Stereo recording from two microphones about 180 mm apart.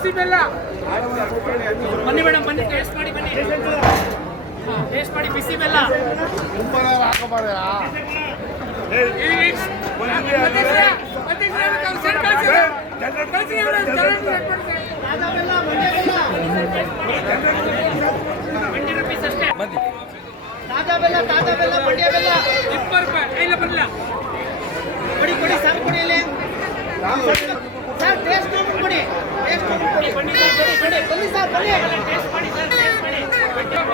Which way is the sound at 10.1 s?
10° left (ahead or behind).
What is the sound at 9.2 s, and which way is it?
Speech, 5° right (ahead or behind).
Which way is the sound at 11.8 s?
5° left (ahead or behind).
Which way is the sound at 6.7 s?
45° left (ahead or behind).